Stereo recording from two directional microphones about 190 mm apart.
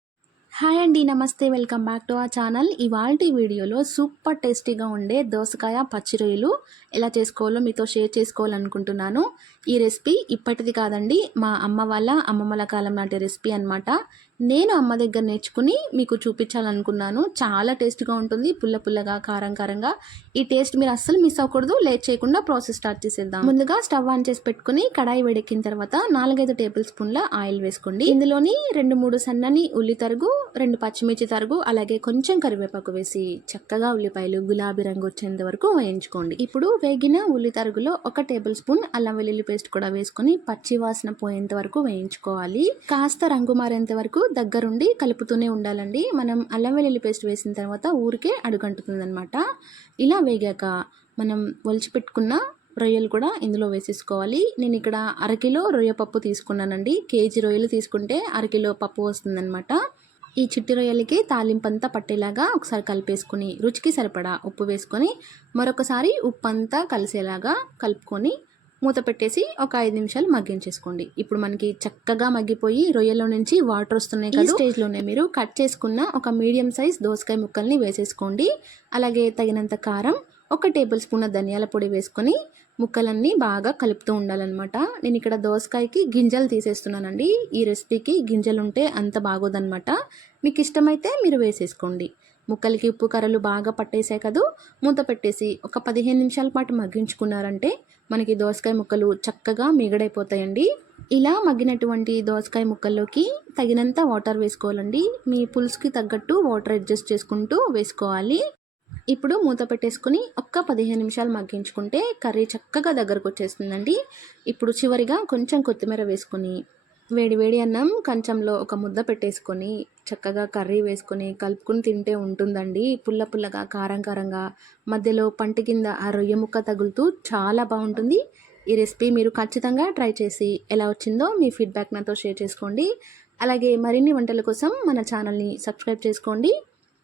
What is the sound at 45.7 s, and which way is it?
A woman's voice, 20° right (ahead or behind).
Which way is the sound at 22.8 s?
20° right (ahead or behind).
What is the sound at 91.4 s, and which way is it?
Speech, 20° right (ahead or behind).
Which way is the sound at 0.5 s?
25° right (ahead or behind).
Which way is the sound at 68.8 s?
20° right (ahead or behind).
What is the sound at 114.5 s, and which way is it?
A woman's voice, 20° right (ahead or behind).